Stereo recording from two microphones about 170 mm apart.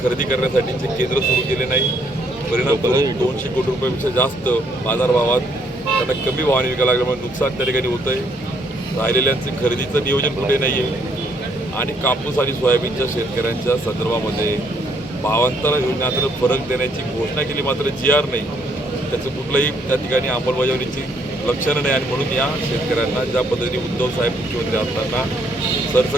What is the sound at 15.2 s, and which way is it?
Speech, 15° left (ahead or behind).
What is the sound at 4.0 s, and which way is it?
Speech, 10° left (ahead or behind).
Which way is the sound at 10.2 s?
55° left (ahead or behind).